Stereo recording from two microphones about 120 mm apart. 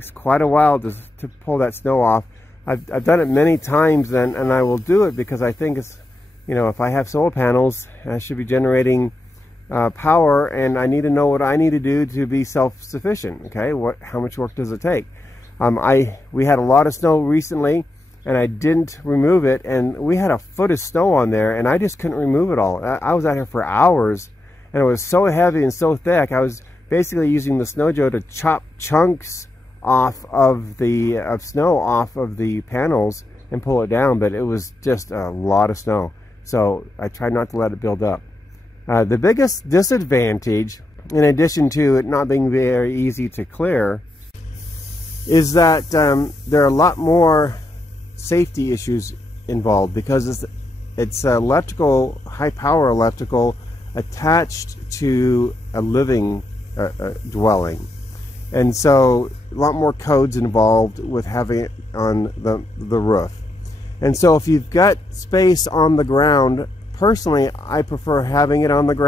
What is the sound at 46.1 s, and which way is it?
Speech, 30° left (ahead or behind).